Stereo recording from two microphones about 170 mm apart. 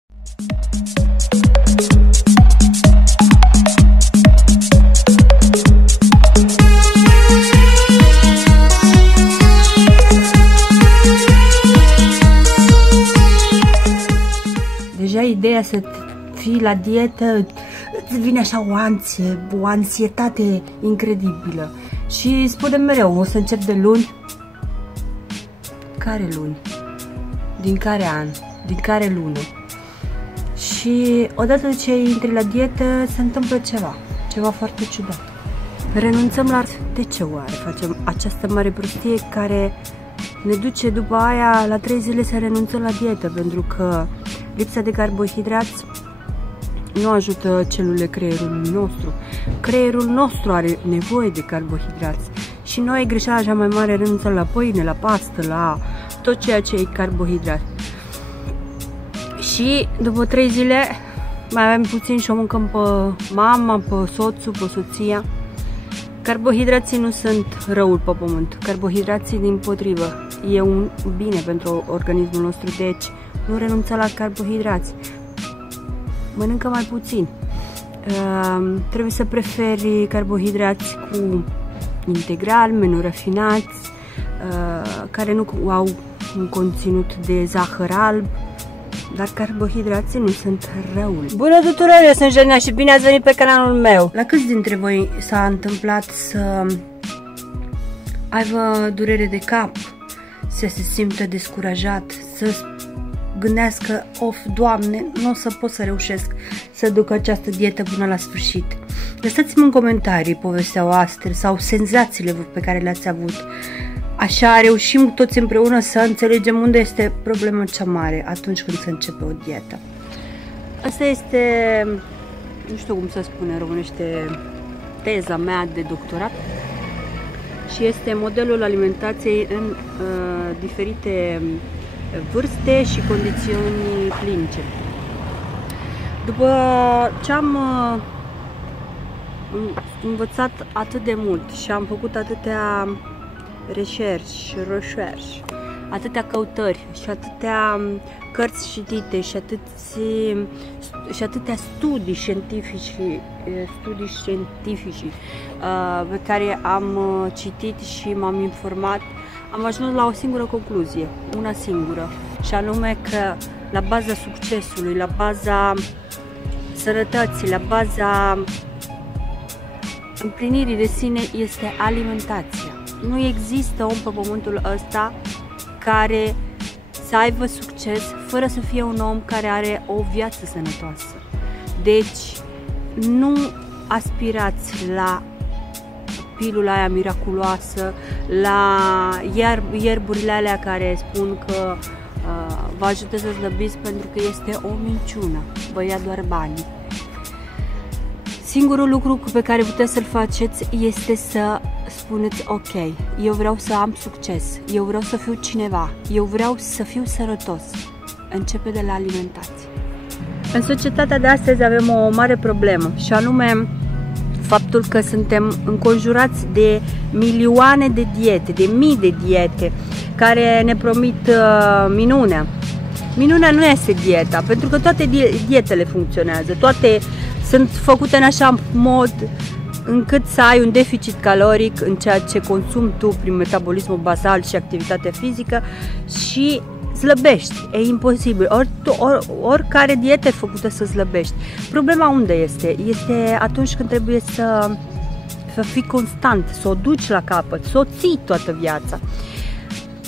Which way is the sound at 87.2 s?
10° left (ahead or behind).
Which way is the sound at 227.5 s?
Centre (ahead or behind).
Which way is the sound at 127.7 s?
5° left (ahead or behind).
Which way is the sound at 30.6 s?
5° right (ahead or behind).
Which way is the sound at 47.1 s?
10° left (ahead or behind).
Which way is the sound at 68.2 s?
Centre (ahead or behind).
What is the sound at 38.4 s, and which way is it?
Speech, centre (ahead or behind).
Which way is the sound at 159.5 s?
Centre (ahead or behind).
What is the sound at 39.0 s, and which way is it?
Speech, 15° left (ahead or behind).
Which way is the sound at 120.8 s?
Centre (ahead or behind).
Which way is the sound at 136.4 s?
5° left (ahead or behind).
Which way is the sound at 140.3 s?
Centre (ahead or behind).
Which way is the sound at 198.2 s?
Centre (ahead or behind).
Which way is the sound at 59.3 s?
10° left (ahead or behind).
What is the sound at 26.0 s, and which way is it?
Speech, 5° right (ahead or behind).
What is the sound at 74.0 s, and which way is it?
Speech, 5° left (ahead or behind).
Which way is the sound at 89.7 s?
10° left (ahead or behind).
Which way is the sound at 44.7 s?
10° left (ahead or behind).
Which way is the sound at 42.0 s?
10° left (ahead or behind).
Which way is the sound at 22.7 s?
20° right (ahead or behind).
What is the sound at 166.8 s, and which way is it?
Speech, centre (ahead or behind).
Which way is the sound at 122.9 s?
5° right (ahead or behind).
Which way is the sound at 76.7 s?
Centre (ahead or behind).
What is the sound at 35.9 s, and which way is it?
Speech, 15° left (ahead or behind).